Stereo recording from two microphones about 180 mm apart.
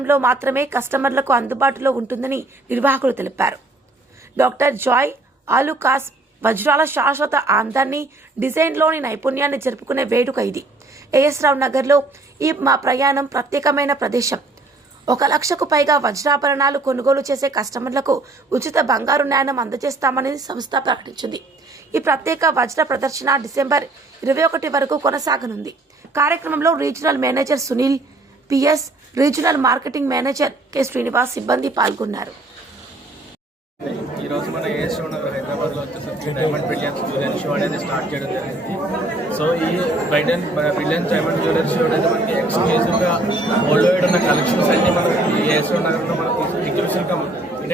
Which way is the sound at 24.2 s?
15° right (ahead or behind).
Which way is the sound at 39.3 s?
10° left (ahead or behind).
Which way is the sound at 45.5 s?
10° left (ahead or behind).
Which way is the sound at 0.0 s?
10° right (ahead or behind).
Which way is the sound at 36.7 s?
10° left (ahead or behind).